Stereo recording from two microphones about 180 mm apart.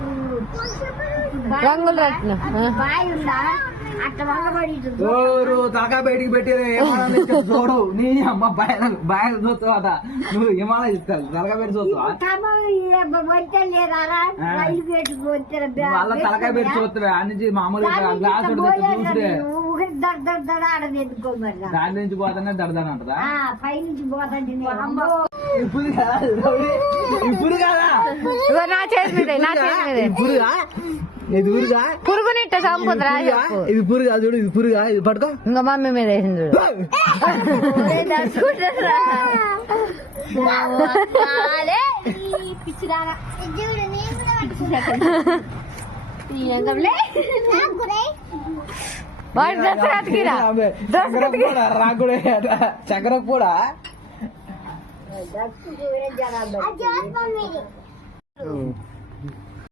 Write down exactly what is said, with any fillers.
రంగులు పెట్టిన బాయ్ ఉందా అట్లా వంగబడి తలకా బయటికి పెట్టి చూడు నీ అమ్మ బాయ్ బాయ్ చూస్తావు అట నువ్వు ఏమన్నా ఇస్తావు తలకా పెట్టి చూస్తావా వాళ్ళ తలకా పెట్టి చూస్తావా అన్ని మామూలుగా గ్లాస్ చూస్తే దాని నుంచి పోతానే దడదాని అంటదా పై నుంచి పోతాండి ఇప్పుడు ఇప్పుడు కదా నా చేతి మీద నా చేతి మీద ఇప్పుడుగా ఇది ఊరుగా పురుగు నిట్ట సంపుద్రా ఇది పురుగా చూడు ఇది పురుగా ఇది పట్టుకో ఇంకా మమ్మీ మీద వేసింది చక్ర కూడా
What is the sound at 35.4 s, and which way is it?
Speech, centre (ahead or behind).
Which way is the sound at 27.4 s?
45° left (ahead or behind).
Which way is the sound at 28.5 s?
Centre (ahead or behind).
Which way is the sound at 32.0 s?
5° left (ahead or behind).